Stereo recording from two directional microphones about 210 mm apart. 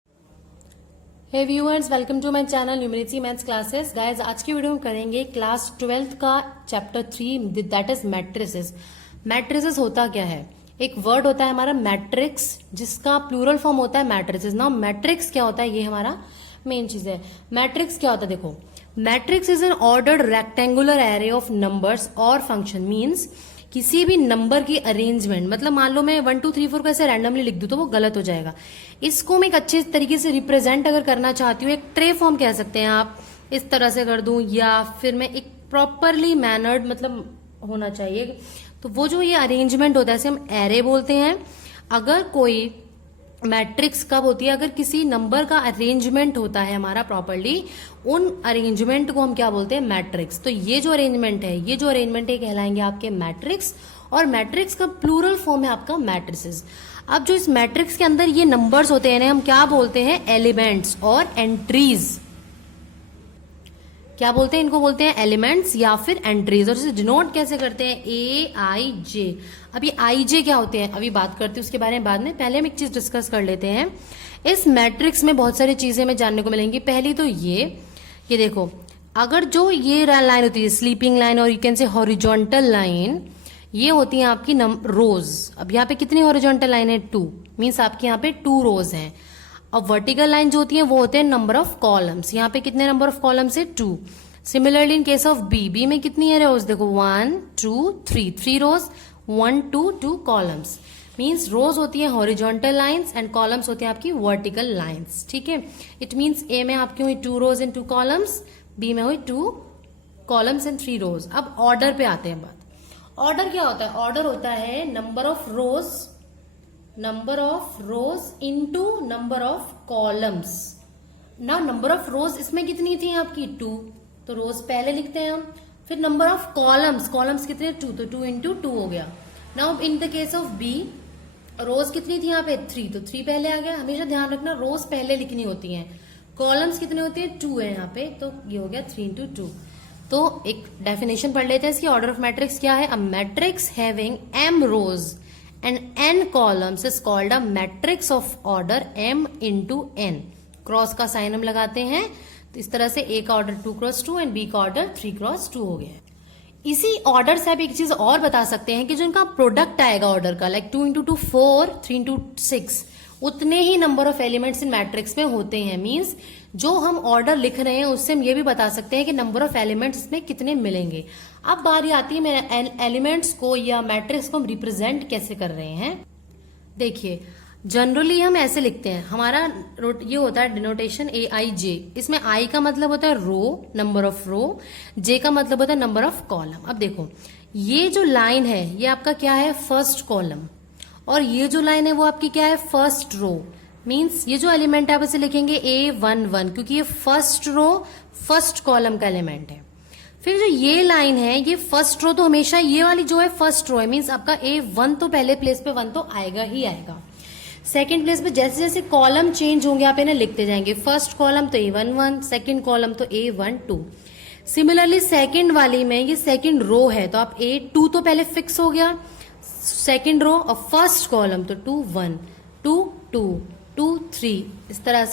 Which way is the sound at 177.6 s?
50° left (ahead or behind).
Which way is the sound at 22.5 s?
40° left (ahead or behind).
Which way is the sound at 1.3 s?
25° left (ahead or behind).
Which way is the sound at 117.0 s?
35° left (ahead or behind).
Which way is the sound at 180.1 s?
50° left (ahead or behind).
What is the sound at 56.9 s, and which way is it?
A woman's voice, 45° left (ahead or behind).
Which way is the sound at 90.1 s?
50° left (ahead or behind).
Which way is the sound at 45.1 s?
45° left (ahead or behind).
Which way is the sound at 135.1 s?
35° left (ahead or behind).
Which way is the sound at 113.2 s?
25° left (ahead or behind).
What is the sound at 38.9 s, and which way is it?
A woman's voice, 45° left (ahead or behind).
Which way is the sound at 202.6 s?
50° left (ahead or behind).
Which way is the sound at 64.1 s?
40° left (ahead or behind).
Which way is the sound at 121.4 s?
30° left (ahead or behind).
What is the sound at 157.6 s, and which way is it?
A woman's voice, 30° left (ahead or behind).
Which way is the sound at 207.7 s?
30° left (ahead or behind).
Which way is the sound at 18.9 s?
40° left (ahead or behind).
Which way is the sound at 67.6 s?
50° left (ahead or behind).